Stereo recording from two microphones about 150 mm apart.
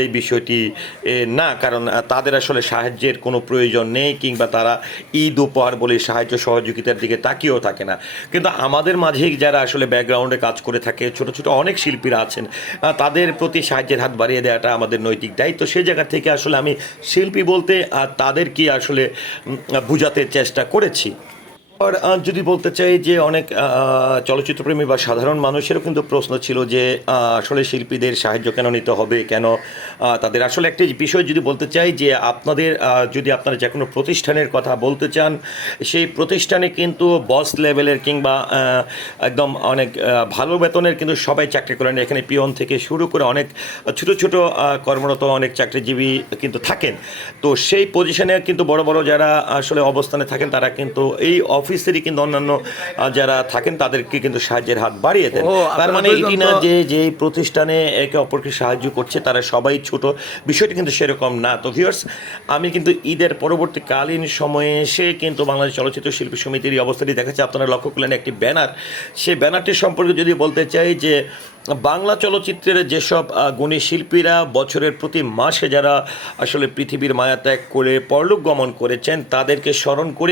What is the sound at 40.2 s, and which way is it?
A man's voice, 35° left (ahead or behind).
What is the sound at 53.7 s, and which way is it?
A man's voice, 40° left (ahead or behind).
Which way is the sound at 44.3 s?
35° left (ahead or behind).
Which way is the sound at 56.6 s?
40° left (ahead or behind).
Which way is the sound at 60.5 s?
35° left (ahead or behind).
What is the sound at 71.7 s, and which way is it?
Speech, 30° left (ahead or behind).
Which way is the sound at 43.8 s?
45° left (ahead or behind).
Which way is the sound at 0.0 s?
30° left (ahead or behind).